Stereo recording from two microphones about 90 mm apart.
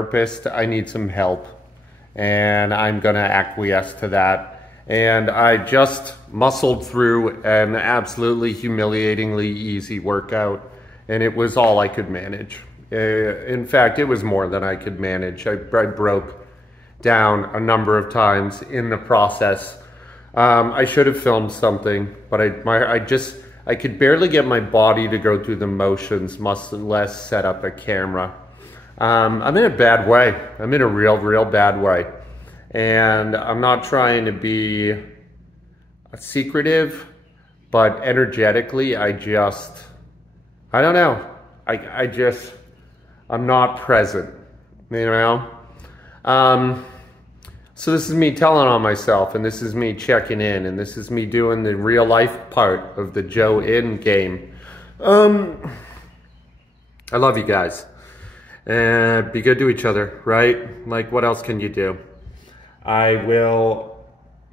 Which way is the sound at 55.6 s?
20° left (ahead or behind).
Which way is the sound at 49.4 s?
10° left (ahead or behind).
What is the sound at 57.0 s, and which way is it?
Speech, 25° left (ahead or behind).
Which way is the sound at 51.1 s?
40° left (ahead or behind).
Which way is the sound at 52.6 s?
15° left (ahead or behind).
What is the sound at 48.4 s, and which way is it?
Speech, 20° left (ahead or behind).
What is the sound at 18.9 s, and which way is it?
Speech, 25° left (ahead or behind).